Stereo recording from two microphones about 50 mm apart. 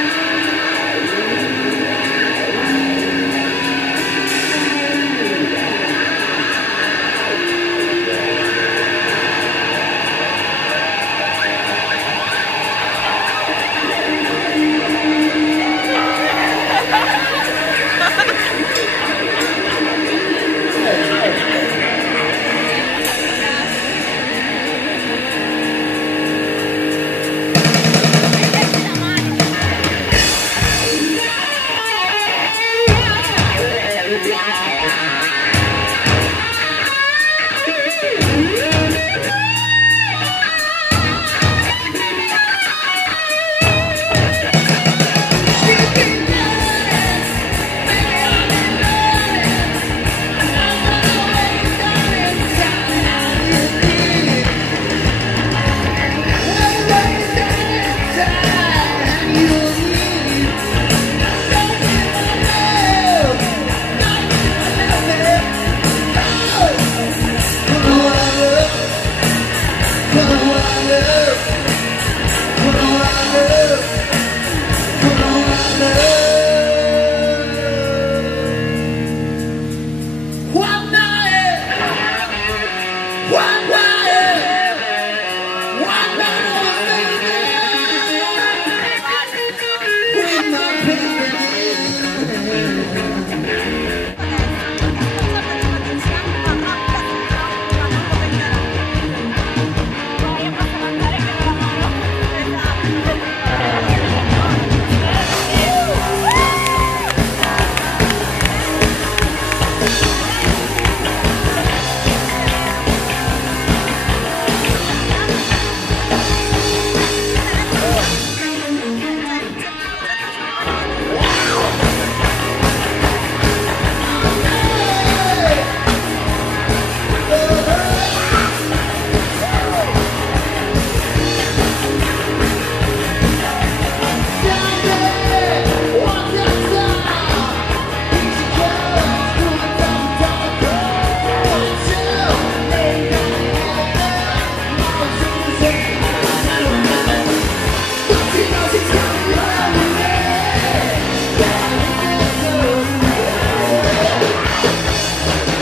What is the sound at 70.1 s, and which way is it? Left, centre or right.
Music, left.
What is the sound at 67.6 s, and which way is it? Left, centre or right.
Music, left.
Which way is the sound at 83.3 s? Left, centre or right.
Left.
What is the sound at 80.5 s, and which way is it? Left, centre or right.
Music, left.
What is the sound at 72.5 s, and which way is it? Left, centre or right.
Music, left.